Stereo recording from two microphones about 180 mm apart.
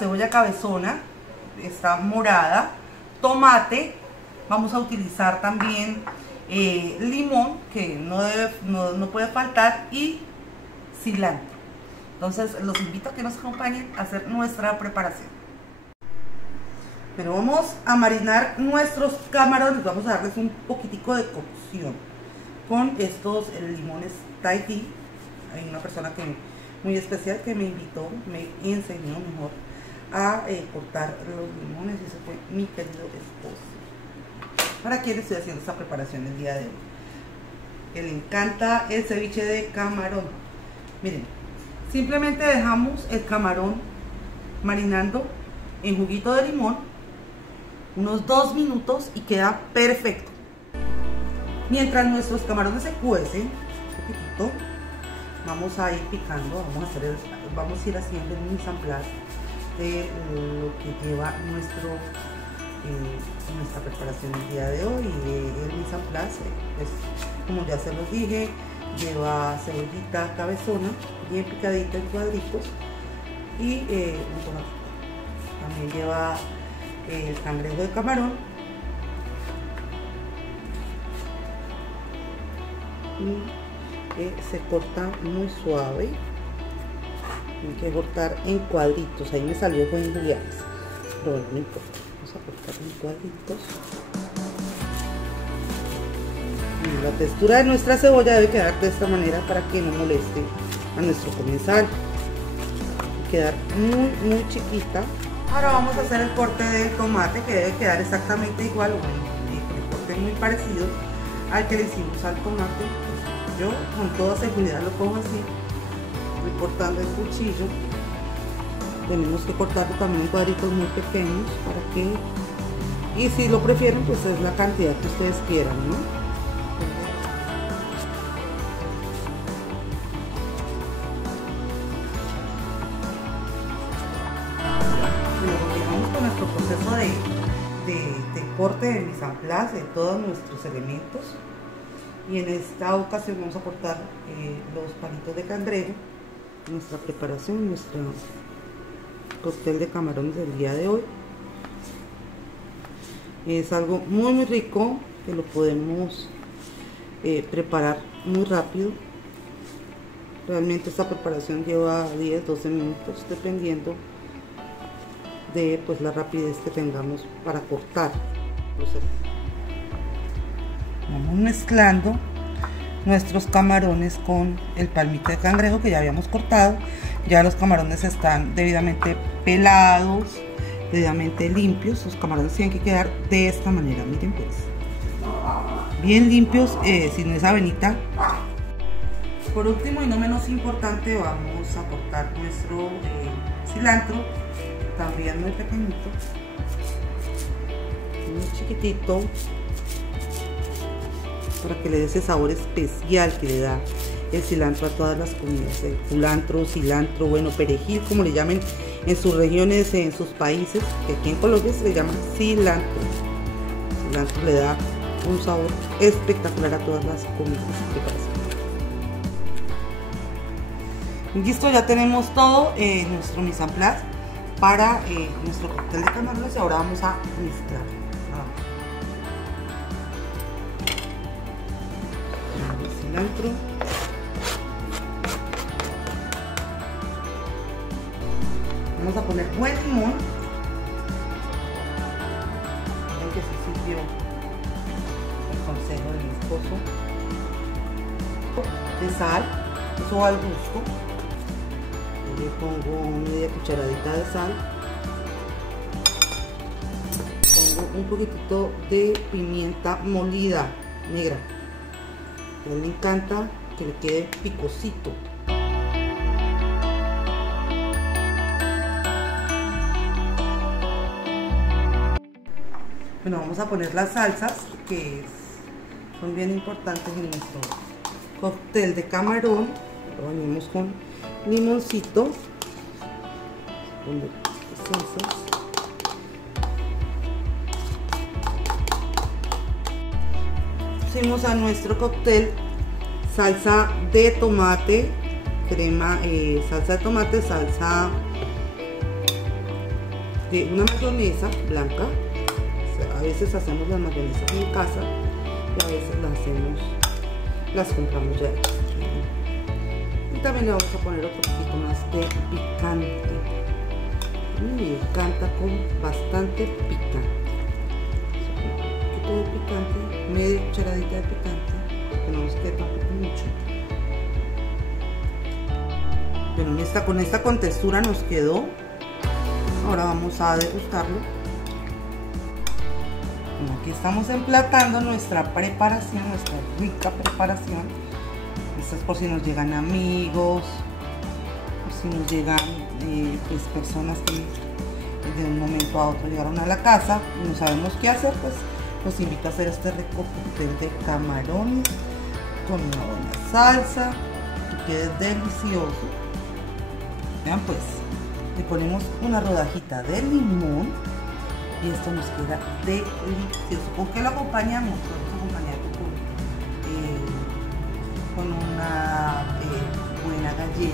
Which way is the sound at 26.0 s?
10° left (ahead or behind).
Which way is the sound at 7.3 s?
10° left (ahead or behind).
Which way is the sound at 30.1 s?
10° left (ahead or behind).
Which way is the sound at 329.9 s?
15° left (ahead or behind).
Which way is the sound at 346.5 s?
25° left (ahead or behind).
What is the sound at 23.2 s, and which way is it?
A man's voice, 10° left (ahead or behind).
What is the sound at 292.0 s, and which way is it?
Speech, 20° left (ahead or behind).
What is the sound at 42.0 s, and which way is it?
A man's voice, 10° left (ahead or behind).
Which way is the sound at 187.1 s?
60° left (ahead or behind).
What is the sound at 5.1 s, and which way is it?
A woman's voice, 10° left (ahead or behind).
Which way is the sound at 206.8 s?
30° left (ahead or behind).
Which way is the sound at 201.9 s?
35° left (ahead or behind).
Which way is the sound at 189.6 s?
10° left (ahead or behind).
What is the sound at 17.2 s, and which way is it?
A woman's voice, 10° left (ahead or behind).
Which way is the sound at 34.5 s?
15° left (ahead or behind).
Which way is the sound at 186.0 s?
40° left (ahead or behind).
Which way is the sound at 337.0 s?
25° left (ahead or behind).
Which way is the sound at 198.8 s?
30° left (ahead or behind).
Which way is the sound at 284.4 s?
5° right (ahead or behind).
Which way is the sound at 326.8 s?
20° left (ahead or behind).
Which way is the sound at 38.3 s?
Centre (ahead or behind).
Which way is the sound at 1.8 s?
10° left (ahead or behind).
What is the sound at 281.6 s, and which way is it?
Speech, 20° left (ahead or behind).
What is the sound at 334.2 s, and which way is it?
Speech, 25° left (ahead or behind).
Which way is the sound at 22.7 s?
10° left (ahead or behind).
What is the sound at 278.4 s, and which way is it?
Speech, 15° left (ahead or behind).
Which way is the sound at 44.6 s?
10° left (ahead or behind).